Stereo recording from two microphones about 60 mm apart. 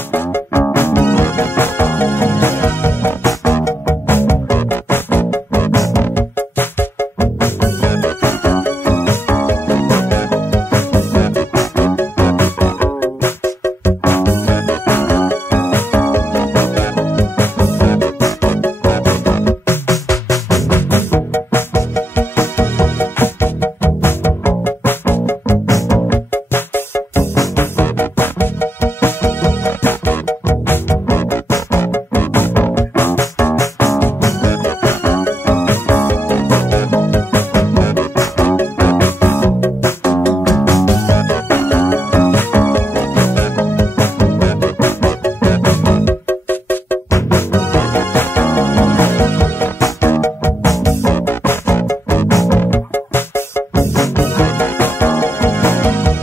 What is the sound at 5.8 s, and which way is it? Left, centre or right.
Music, left.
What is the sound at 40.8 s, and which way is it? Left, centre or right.
Music, left.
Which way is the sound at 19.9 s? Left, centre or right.
Left.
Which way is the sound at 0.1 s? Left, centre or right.
Left.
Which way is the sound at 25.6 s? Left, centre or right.
Left.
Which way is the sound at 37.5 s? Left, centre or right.
Left.